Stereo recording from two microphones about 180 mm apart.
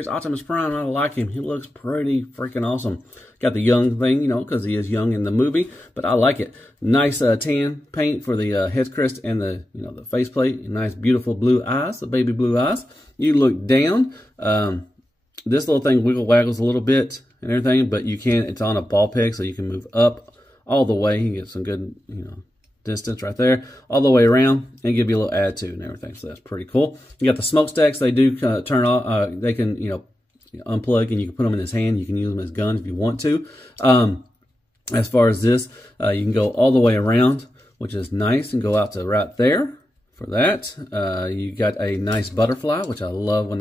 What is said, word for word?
Optimus Prime, I like him. He looks pretty freaking awesome. Got the young thing, you know, because he is young in the movie, but I like it. Nice uh, tan paint for the uh, head crest and the, you know, the faceplate. Nice, beautiful blue eyes, the baby blue eyes. You look down, um, this little thing wiggle waggles a little bit and everything, but you can, it's on a ball peg, so you can move up all the way. You get some good, you know, distance right there, all the way around, and give you a little attitude and everything. So that's pretty cool. You got the smokestacks. They do uh, turn off. Uh, they can, you know, unplug, and you can put them in his hand. You can use them as guns if you want to. Um, as far as this, uh, you can go all the way around, which is nice, and go out to right there for that. Uh, you got a nice butterfly, which I love when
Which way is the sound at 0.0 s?
10° left (ahead or behind).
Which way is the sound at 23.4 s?
20° left (ahead or behind).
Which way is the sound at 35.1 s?
15° left (ahead or behind).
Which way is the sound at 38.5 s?
15° left (ahead or behind).